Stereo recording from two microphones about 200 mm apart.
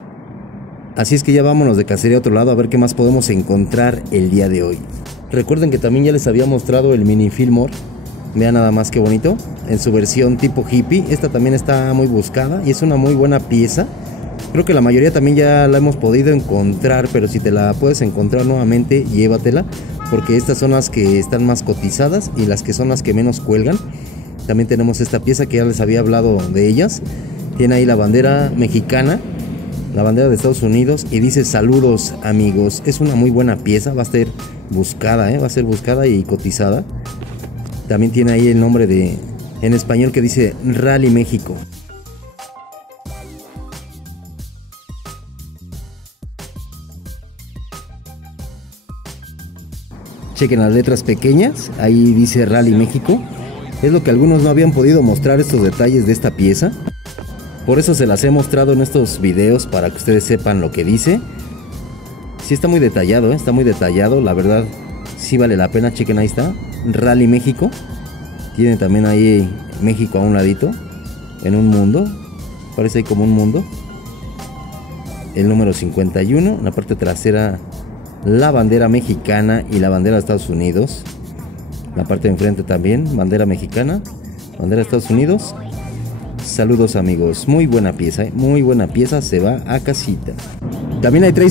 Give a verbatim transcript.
Así es que ya vámonos de cacería a otro lado a ver qué más podemos encontrar el día de hoy. Recuerden que también ya les había mostrado el mini Fillmore. Vean nada más qué bonito, en su versión tipo hippie. Esta también está muy buscada y es una muy buena pieza. Creo que la mayoría también ya la hemos podido encontrar, pero si te la puedes encontrar nuevamente, llévatela, porque estas son las que están más cotizadas y las que son las que menos cuelgan. También tenemos esta pieza que ya les había hablado de ellas. Tiene ahí la bandera mexicana, la bandera de Estados Unidos, y dice saludos amigos. Es una muy buena pieza, va a ser buscada, ¿eh? va a ser buscada y cotizada. También tiene ahí el nombre de en español que dice Rally México. Chequen las letras pequeñas, ahí dice Rally México. Es lo que algunos no habían podido mostrar, estos detalles de esta pieza. Por eso se las he mostrado en estos videos, para que ustedes sepan lo que dice. Sí está muy detallado, ¿eh? está muy detallado, la verdad sí vale la pena. Chequen, ahí está, Rally México. Tiene también ahí México a un ladito, en un mundo, parece ahí como un mundo. El número cincuenta y uno, en la parte trasera la bandera mexicana y la bandera de Estados Unidos. La parte de enfrente también, bandera mexicana, bandera de Estados Unidos. Saludos amigos, muy buena pieza, ¿eh? muy buena pieza, se va a casita. También hay tres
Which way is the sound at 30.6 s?
65° left (ahead or behind).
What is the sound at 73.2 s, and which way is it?
Speech, 55° left (ahead or behind).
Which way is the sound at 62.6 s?
85° left.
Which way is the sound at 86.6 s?
70° left (ahead or behind).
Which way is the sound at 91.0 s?
75° left (ahead or behind).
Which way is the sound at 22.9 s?
70° left (ahead or behind).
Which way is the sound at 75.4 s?
75° left (ahead or behind).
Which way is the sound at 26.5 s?
90° left.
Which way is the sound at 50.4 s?
80° left.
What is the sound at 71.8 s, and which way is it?
Speech, 65° left (ahead or behind).